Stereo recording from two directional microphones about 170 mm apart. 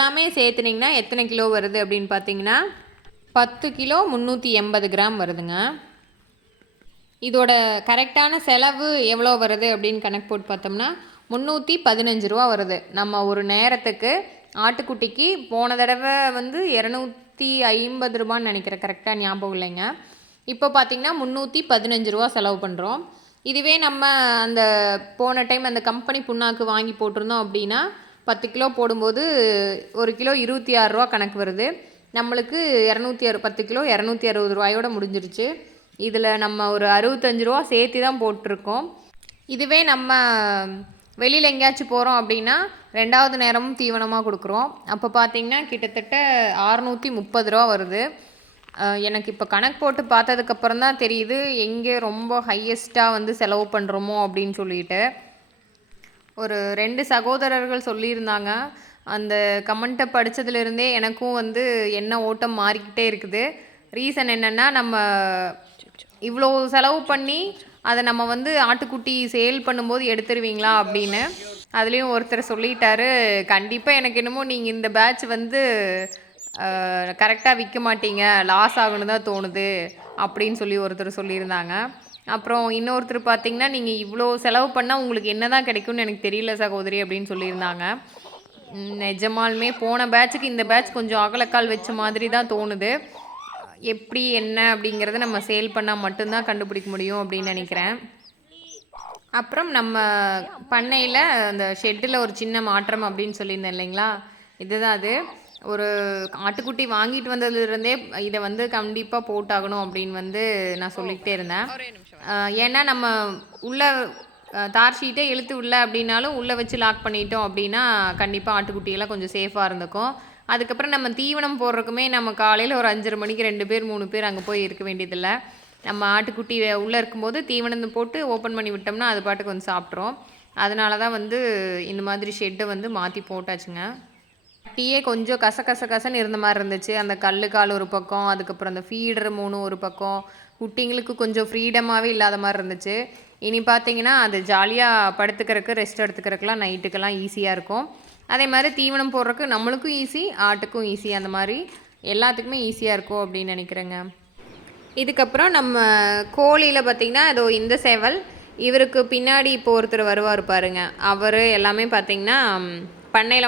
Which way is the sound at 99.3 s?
25° right (ahead or behind).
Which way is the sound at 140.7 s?
20° right (ahead or behind).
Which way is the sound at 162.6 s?
Centre (ahead or behind).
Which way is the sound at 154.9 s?
30° right (ahead or behind).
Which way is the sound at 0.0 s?
25° right (ahead or behind).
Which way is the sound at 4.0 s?
15° right (ahead or behind).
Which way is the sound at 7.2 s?
30° right (ahead or behind).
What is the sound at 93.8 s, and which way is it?
A woman's voice, 15° right (ahead or behind).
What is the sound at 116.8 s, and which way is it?
A woman's voice, 15° right (ahead or behind).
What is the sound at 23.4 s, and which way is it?
A woman's voice, 30° right (ahead or behind).